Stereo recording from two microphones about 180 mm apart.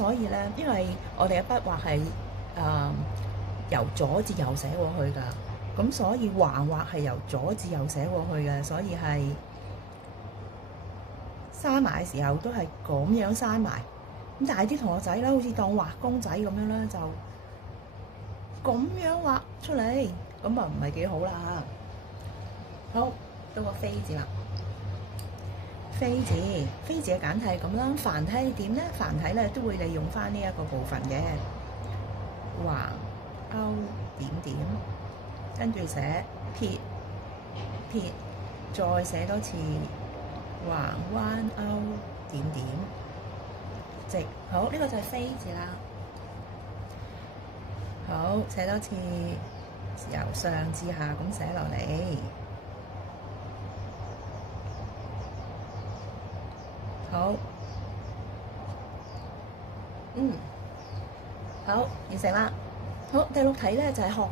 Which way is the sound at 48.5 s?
65° right (ahead or behind).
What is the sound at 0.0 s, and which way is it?
A woman's voice, 60° right (ahead or behind).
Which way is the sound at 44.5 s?
60° right (ahead or behind).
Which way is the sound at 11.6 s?
65° right (ahead or behind).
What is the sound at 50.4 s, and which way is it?
A woman's voice, 60° right (ahead or behind).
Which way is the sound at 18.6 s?
65° right (ahead or behind).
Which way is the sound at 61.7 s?
65° right (ahead or behind).